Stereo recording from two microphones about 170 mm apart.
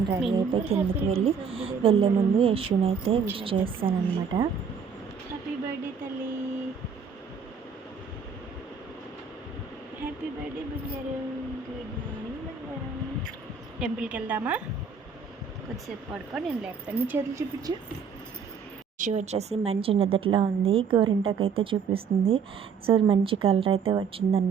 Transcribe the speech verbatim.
Ready అయిపోయి కిందకి వెళ్ళి వెళ్ళే ముందు యశుని అయితే విష్ చేస్తాను అనమాట. హ్యాపీ బర్త్డే తల్లి, హ్యాపీ బర్త్డే బంగారం, గుడ్ మార్నింగ్ బంగారం. టెంపుల్కి వెళ్దామా? కొద్దిసేపు పడుకో, నేను లేపుతాను. నీ చేతులు చూపించు. యశు వచ్చేసి మంచి నిద్రలో ఉంది, గోరింటాకు అయితే చూపిస్తుంది. సో మంచి కలర్ అయితే వచ్చిందన్న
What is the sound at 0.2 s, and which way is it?
A woman's voice, 35° right (ahead or behind).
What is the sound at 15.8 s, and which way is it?
Speech, 5° right (ahead or behind).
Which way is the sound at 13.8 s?
5° right (ahead or behind).